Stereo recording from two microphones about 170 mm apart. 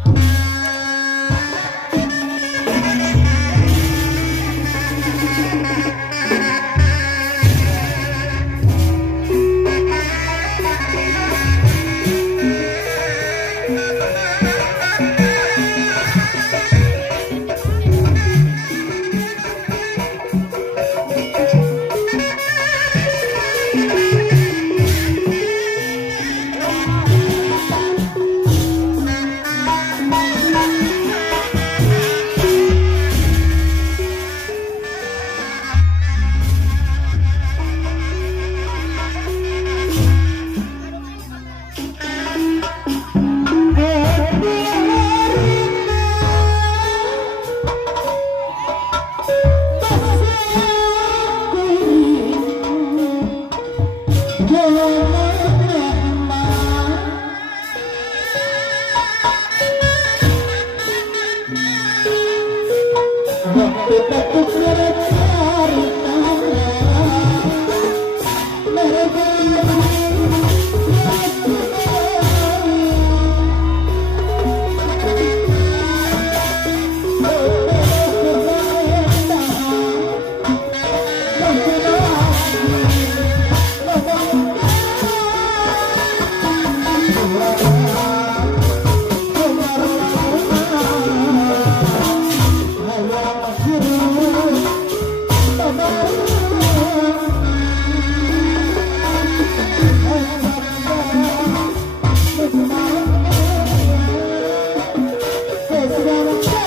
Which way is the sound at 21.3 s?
65° left (ahead or behind).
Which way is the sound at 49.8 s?
30° left (ahead or behind).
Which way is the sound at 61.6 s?
30° left (ahead or behind).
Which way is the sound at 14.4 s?
80° left.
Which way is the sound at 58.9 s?
30° left (ahead or behind).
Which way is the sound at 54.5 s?
30° left (ahead or behind).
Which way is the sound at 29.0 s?
20° left (ahead or behind).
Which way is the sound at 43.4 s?
10° left (ahead or behind).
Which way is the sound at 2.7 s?
40° left (ahead or behind).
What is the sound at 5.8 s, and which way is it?
Music, 50° left (ahead or behind).